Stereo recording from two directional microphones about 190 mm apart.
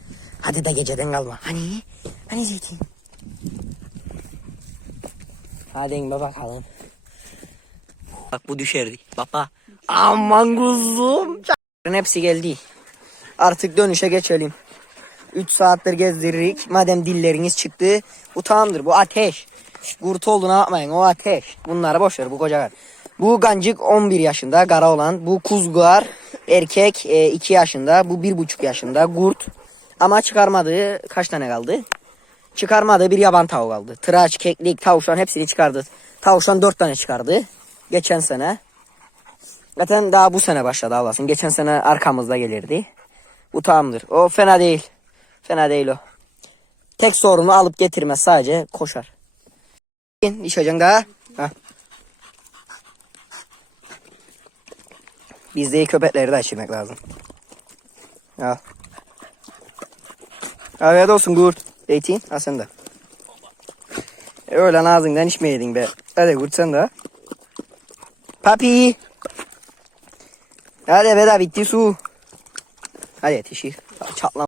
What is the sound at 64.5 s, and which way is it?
Speech, 5° right (ahead or behind).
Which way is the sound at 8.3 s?
10° left (ahead or behind).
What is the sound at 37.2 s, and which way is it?
Speech, 15° left (ahead or behind).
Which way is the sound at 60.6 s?
20° right (ahead or behind).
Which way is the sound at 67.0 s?
25° left (ahead or behind).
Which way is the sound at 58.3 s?
15° right (ahead or behind).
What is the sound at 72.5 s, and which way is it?
Horse, centre (ahead or behind).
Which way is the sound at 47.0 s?
20° left (ahead or behind).